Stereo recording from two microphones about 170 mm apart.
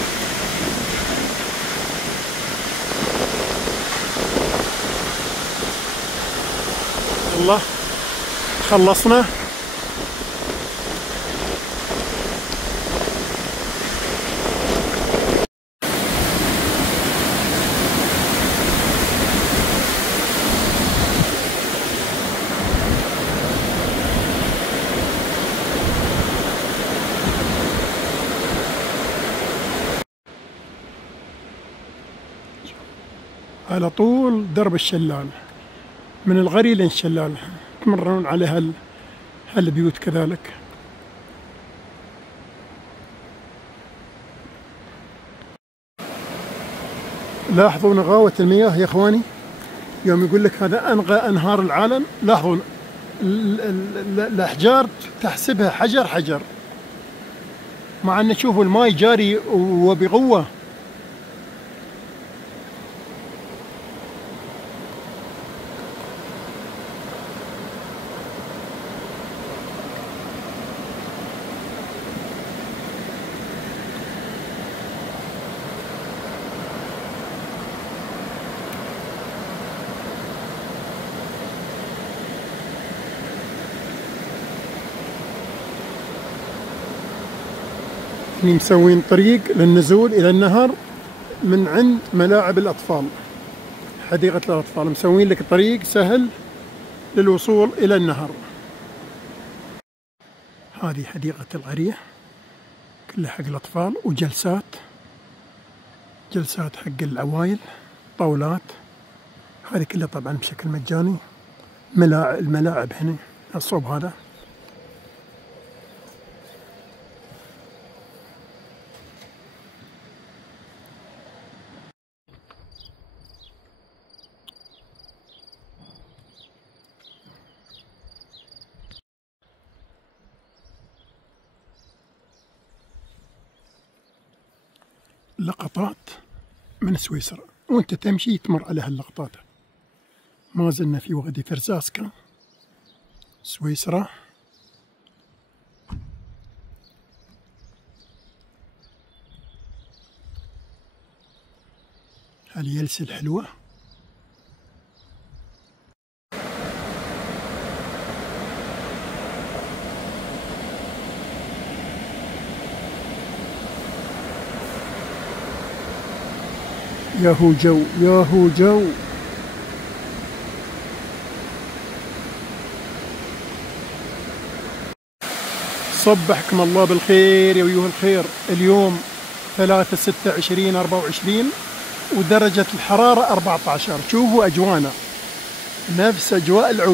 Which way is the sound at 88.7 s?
20° right (ahead or behind).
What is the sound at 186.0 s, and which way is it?
Speech, 5° right (ahead or behind).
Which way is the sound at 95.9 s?
5° left (ahead or behind).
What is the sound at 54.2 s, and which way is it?
Speech, centre (ahead or behind).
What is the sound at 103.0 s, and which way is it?
Speech, 10° right (ahead or behind).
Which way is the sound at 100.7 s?
5° right (ahead or behind).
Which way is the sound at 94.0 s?
15° right (ahead or behind).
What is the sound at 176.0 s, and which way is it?
Speech, 5° right (ahead or behind).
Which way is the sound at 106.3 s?
Centre (ahead or behind).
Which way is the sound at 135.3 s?
Centre (ahead or behind).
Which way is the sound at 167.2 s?
25° left (ahead or behind).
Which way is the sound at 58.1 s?
5° left (ahead or behind).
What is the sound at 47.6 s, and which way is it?
Speech, 10° right (ahead or behind).